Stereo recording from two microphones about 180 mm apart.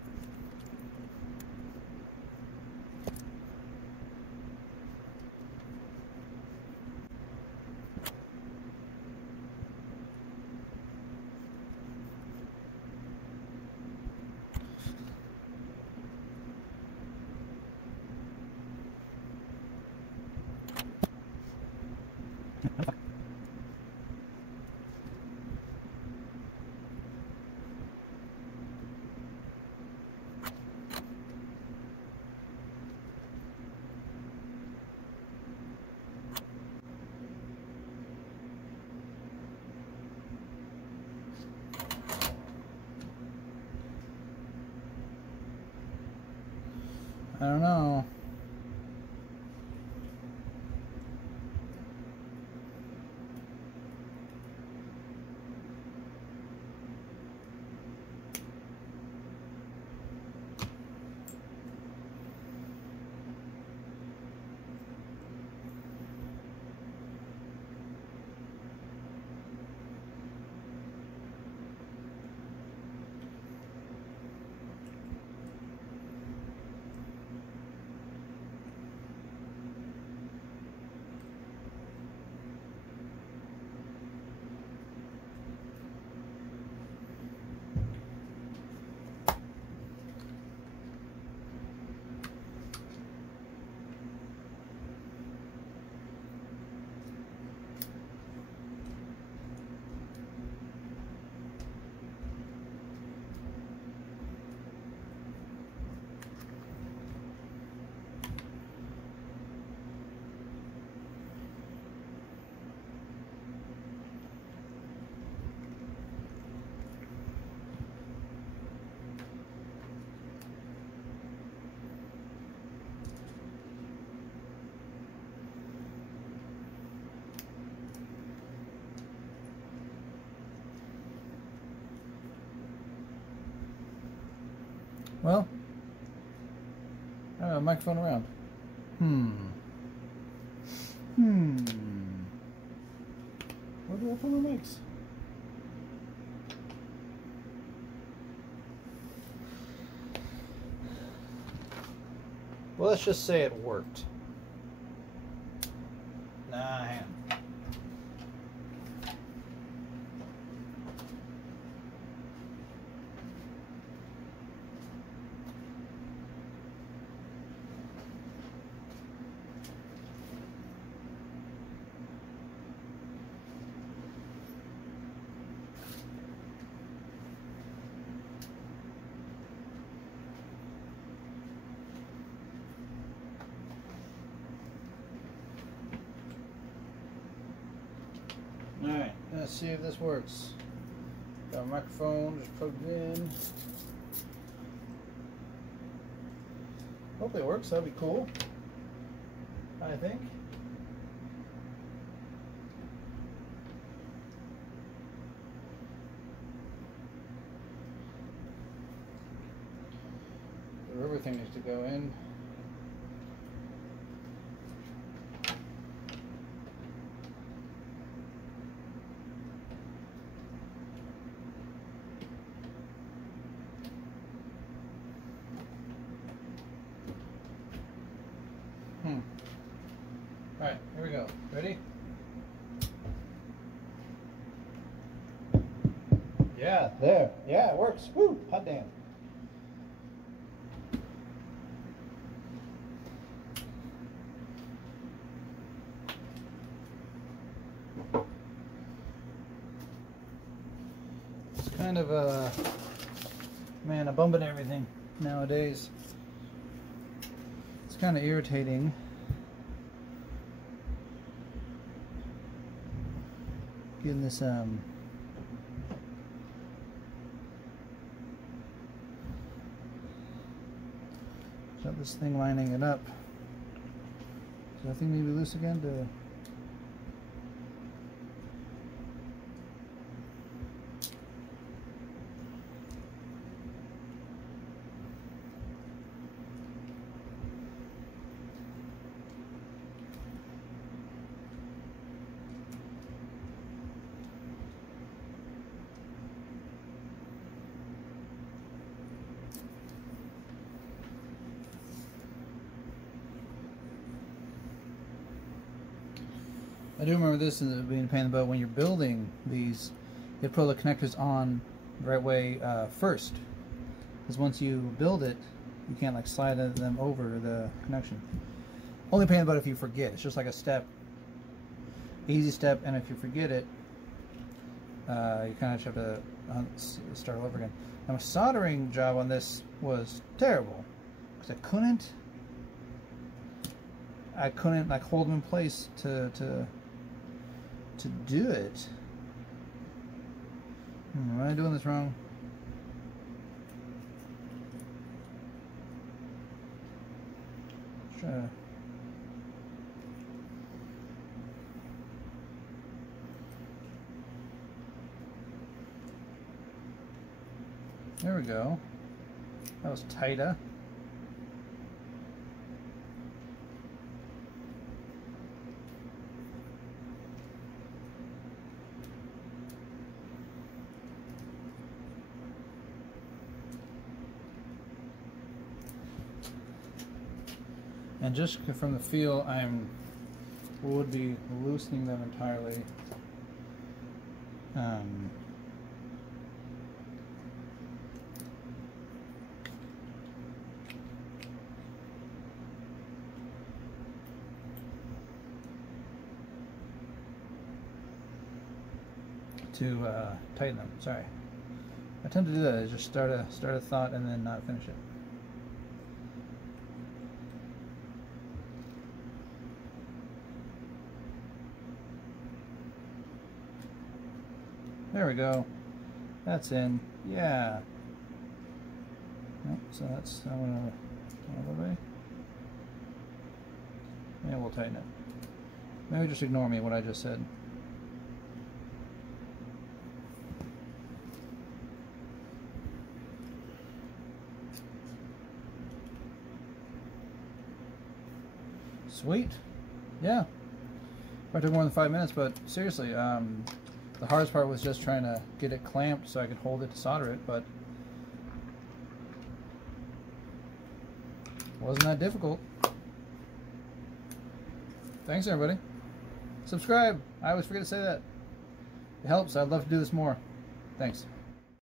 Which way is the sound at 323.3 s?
20° left (ahead or behind).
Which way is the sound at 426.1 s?
25° left (ahead or behind).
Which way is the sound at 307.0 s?
35° left (ahead or behind).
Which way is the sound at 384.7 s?
25° left (ahead or behind).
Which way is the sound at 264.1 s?
20° left (ahead or behind).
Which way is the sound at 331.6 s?
20° left (ahead or behind).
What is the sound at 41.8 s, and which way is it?
Cash register, 20° right (ahead or behind).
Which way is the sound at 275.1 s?
25° left (ahead or behind).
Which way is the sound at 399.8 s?
20° left (ahead or behind).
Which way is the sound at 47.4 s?
25° left (ahead or behind).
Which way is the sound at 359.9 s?
20° left (ahead or behind).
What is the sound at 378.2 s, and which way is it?
Speech, 25° left (ahead or behind).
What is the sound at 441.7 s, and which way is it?
Speech, 20° left (ahead or behind).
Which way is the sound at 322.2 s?
20° left (ahead or behind).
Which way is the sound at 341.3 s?
20° left (ahead or behind).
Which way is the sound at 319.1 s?
20° left (ahead or behind).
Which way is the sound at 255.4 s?
30° left (ahead or behind).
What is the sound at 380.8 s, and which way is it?
Speech, 25° left (ahead or behind).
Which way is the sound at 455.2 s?
25° left (ahead or behind).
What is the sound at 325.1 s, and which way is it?
Speech, 20° left (ahead or behind).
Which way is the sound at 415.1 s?
20° left (ahead or behind).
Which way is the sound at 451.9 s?
20° left (ahead or behind).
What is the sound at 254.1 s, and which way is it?
A man's voice, 10° right (ahead or behind).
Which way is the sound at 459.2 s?
20° left (ahead or behind).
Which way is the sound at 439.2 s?
20° left (ahead or behind).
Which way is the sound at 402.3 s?
20° left (ahead or behind).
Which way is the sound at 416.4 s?
25° left (ahead or behind).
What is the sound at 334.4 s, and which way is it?
Speech, 20° left (ahead or behind).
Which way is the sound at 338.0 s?
20° left (ahead or behind).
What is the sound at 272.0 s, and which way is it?
Speech, 20° left (ahead or behind).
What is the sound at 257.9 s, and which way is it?
Speech, 20° left (ahead or behind).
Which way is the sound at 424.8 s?
20° left (ahead or behind).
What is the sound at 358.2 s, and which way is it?
Speech, 20° left (ahead or behind).